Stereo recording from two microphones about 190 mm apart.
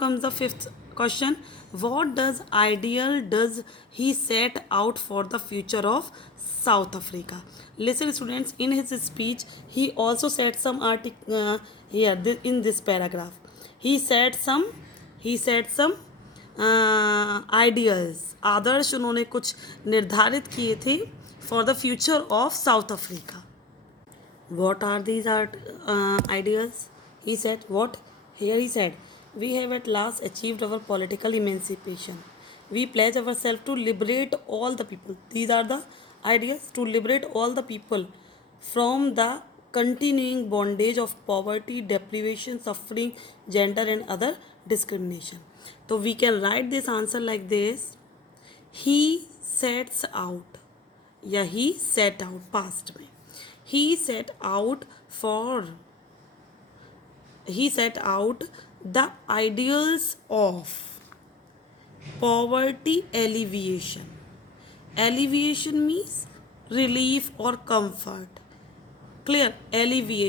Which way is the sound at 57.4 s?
25° left (ahead or behind).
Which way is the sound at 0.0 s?
25° left (ahead or behind).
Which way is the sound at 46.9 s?
25° left (ahead or behind).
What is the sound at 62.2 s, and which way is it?
A woman's voice, 25° left (ahead or behind).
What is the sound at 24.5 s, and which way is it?
A woman's voice, 25° left (ahead or behind).